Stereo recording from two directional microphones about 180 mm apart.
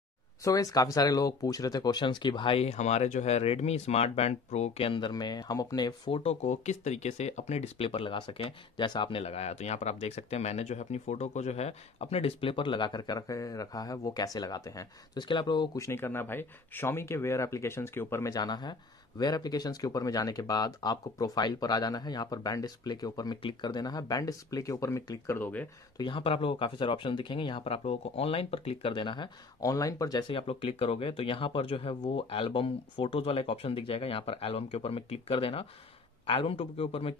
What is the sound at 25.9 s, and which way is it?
Speech, 25° left (ahead or behind).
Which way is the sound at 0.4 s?
20° left (ahead or behind).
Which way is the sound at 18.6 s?
25° left (ahead or behind).